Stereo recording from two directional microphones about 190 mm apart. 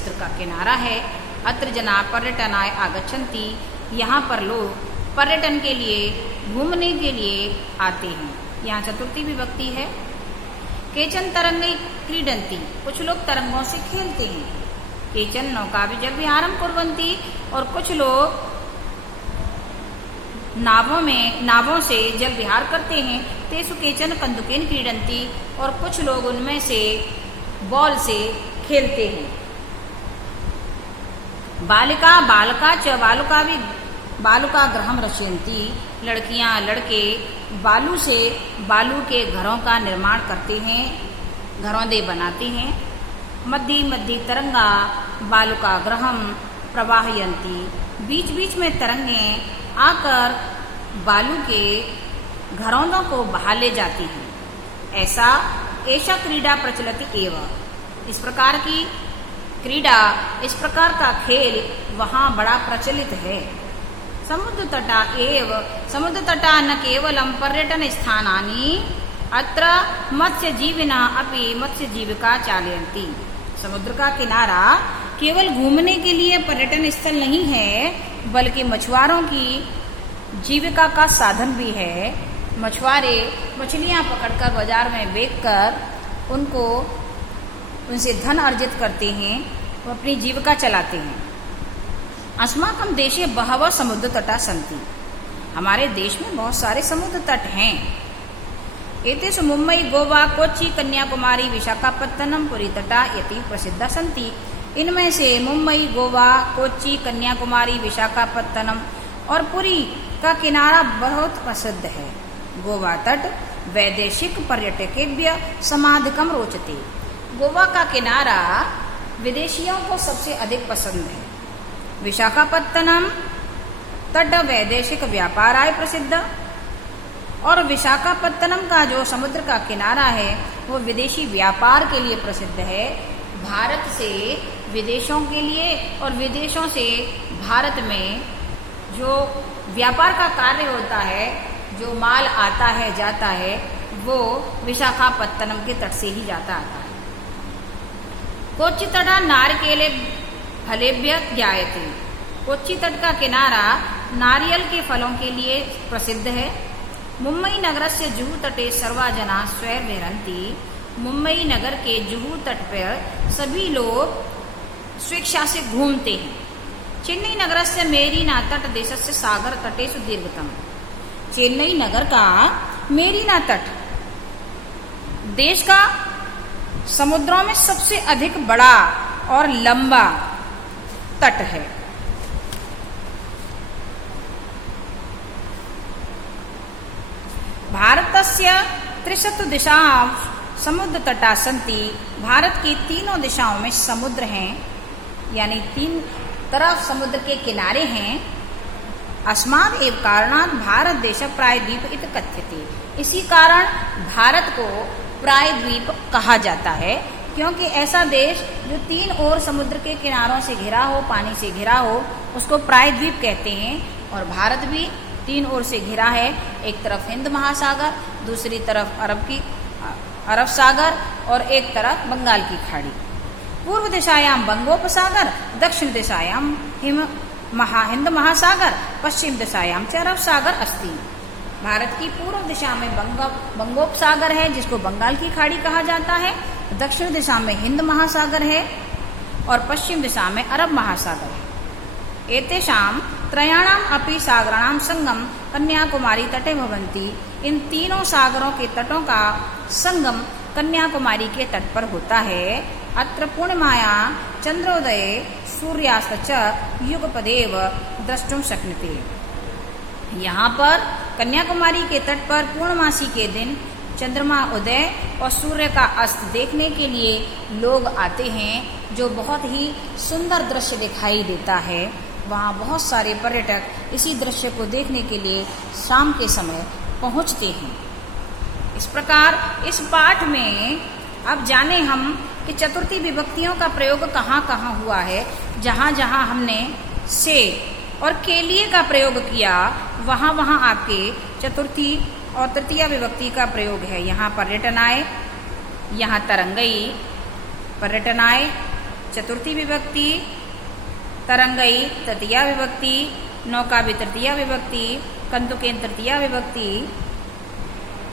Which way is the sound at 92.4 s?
10° left (ahead or behind).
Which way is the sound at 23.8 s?
10° left (ahead or behind).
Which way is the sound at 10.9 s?
5° left (ahead or behind).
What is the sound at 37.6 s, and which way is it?
A woman's voice, 20° left (ahead or behind).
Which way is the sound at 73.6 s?
15° left (ahead or behind).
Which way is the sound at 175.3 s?
5° left (ahead or behind).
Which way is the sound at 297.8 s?
10° left (ahead or behind).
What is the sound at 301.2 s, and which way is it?
A woman's voice, 10° left (ahead or behind).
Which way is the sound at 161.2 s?
5° left (ahead or behind).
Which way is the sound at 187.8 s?
10° left (ahead or behind).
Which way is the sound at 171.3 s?
15° left (ahead or behind).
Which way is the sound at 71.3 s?
5° left (ahead or behind).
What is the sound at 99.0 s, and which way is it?
A woman's voice, 15° left (ahead or behind).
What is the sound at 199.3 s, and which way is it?
A woman's voice, 15° left (ahead or behind).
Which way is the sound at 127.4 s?
10° left (ahead or behind).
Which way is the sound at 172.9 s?
20° left (ahead or behind).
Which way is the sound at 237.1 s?
15° left (ahead or behind).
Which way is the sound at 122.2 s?
10° left (ahead or behind).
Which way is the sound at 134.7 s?
5° left (ahead or behind).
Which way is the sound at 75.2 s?
40° left (ahead or behind).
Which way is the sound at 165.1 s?
Centre (ahead or behind).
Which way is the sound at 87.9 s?
15° left (ahead or behind).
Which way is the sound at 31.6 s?
10° left (ahead or behind).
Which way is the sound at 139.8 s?
10° left (ahead or behind).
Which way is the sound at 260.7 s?
10° left (ahead or behind).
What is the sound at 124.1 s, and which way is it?
A woman's voice, 10° left (ahead or behind).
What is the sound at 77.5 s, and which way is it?
A woman's voice, 10° left (ahead or behind).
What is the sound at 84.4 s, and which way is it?
A woman's voice, 5° left (ahead or behind).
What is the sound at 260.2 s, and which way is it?
A woman's voice, 10° left (ahead or behind).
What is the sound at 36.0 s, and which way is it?
A woman's voice, centre (ahead or behind).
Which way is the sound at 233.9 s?
10° left (ahead or behind).